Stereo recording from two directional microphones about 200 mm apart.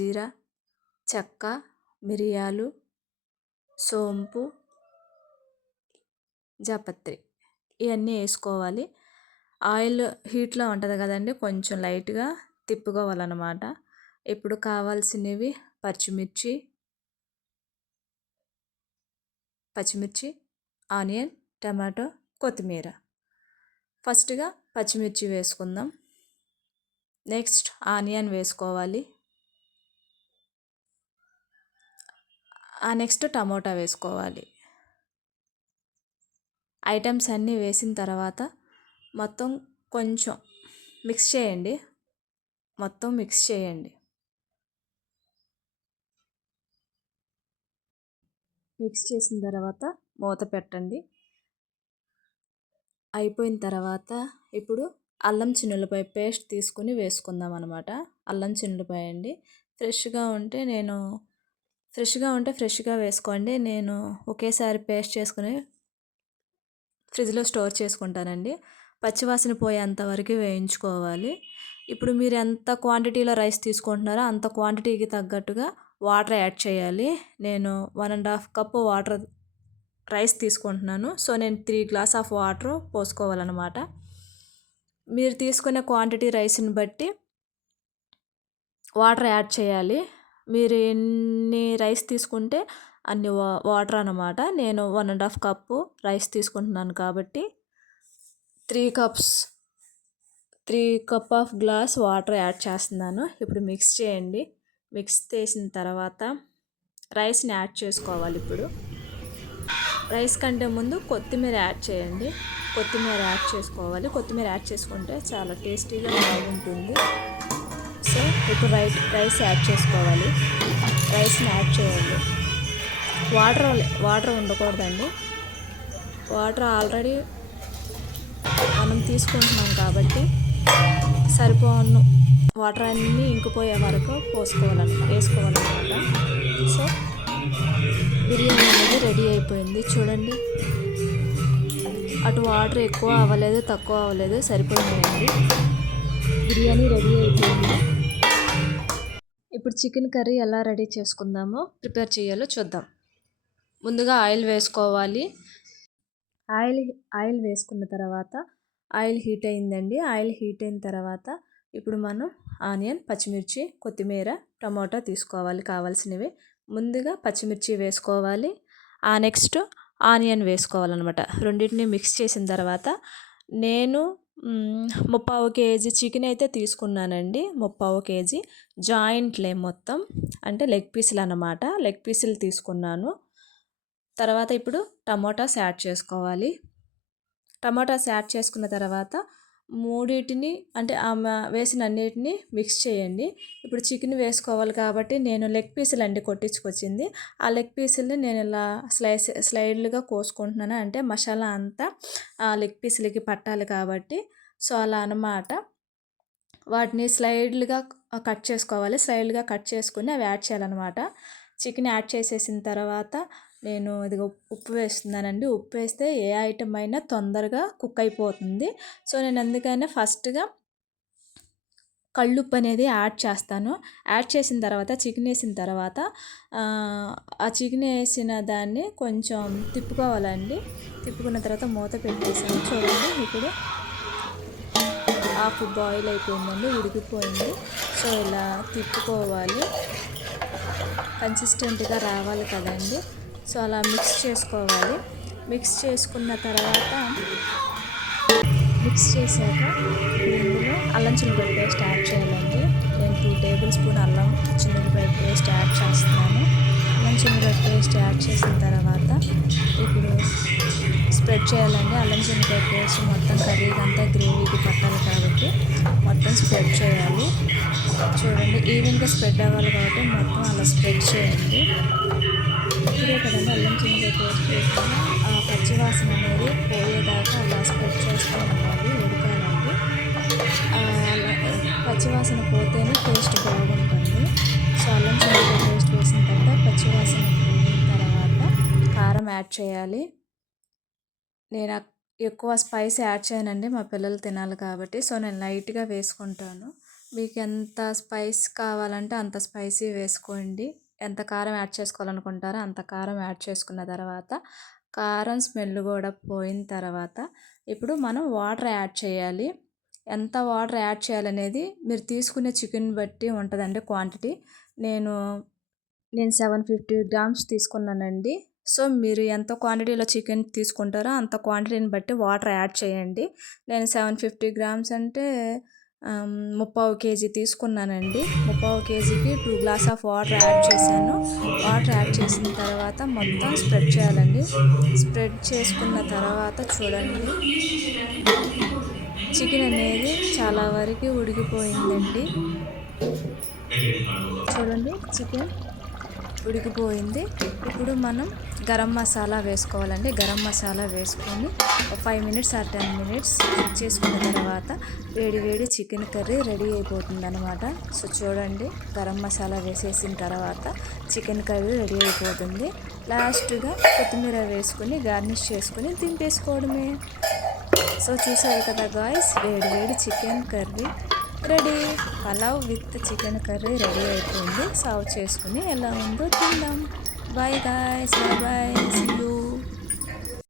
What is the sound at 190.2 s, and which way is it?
A woman's voice, 30° left (ahead or behind).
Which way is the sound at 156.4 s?
25° left (ahead or behind).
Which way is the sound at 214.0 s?
20° left (ahead or behind).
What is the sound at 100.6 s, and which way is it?
Speech, 35° left (ahead or behind).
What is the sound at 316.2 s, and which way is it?
Speech, 25° left (ahead or behind).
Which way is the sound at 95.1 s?
40° left (ahead or behind).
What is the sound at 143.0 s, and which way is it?
A woman's voice, 40° left (ahead or behind).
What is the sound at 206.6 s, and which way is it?
A woman's voice, 20° left (ahead or behind).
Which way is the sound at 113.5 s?
30° left (ahead or behind).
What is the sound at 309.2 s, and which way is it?
A woman's voice, 20° left (ahead or behind).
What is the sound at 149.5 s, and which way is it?
A woman's voice, 20° left (ahead or behind).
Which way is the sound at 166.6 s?
15° left (ahead or behind).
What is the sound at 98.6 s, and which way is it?
Speech, 40° left (ahead or behind).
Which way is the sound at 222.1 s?
25° left (ahead or behind).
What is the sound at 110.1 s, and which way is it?
Speech, 30° left (ahead or behind).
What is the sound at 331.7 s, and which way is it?
Speech, 20° left (ahead or behind).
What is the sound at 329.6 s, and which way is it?
Speech, 20° left (ahead or behind).